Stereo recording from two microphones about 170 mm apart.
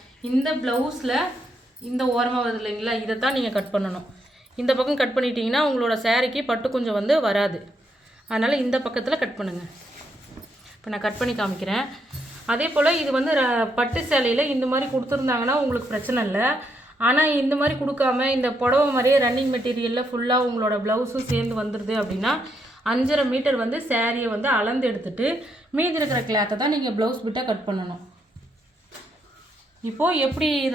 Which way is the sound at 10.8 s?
Centre (ahead or behind).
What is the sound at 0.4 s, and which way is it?
A woman's voice, centre (ahead or behind).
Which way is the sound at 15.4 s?
10° right (ahead or behind).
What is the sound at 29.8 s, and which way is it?
A woman's voice, 10° right (ahead or behind).